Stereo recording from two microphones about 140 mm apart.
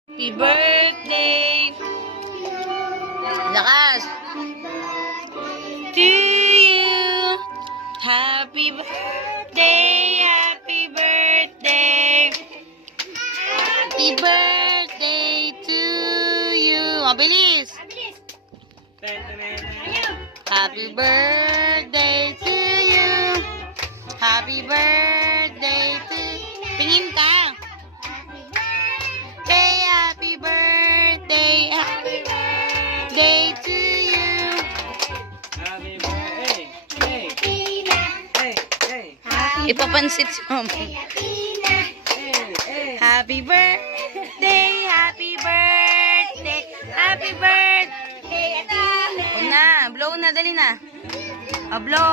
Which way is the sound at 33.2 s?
35° right (ahead or behind).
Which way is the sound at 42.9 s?
20° right (ahead or behind).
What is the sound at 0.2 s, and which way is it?
Music, 35° right (ahead or behind).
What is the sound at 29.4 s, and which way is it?
Child singing, 25° right (ahead or behind).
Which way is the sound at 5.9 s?
50° right (ahead or behind).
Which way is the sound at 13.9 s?
35° right (ahead or behind).